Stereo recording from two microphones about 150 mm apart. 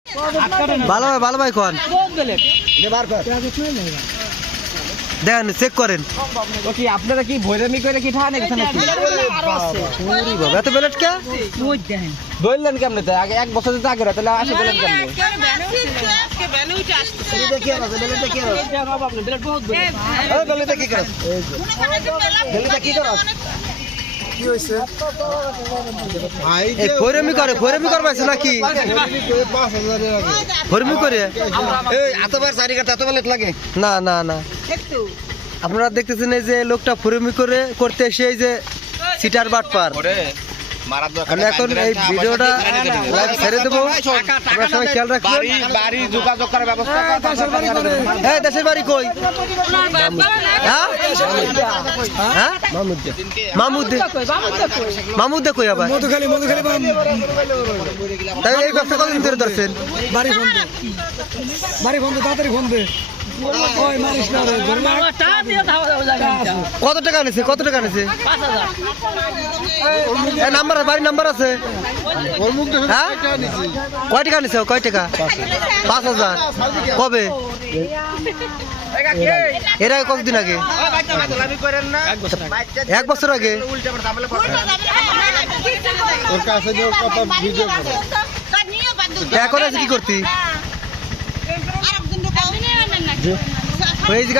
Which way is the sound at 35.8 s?
5° right (ahead or behind).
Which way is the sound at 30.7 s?
10° right (ahead or behind).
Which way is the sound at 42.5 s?
75° right (ahead or behind).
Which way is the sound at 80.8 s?
45° right (ahead or behind).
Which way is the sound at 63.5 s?
90° right.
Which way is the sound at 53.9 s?
15° left (ahead or behind).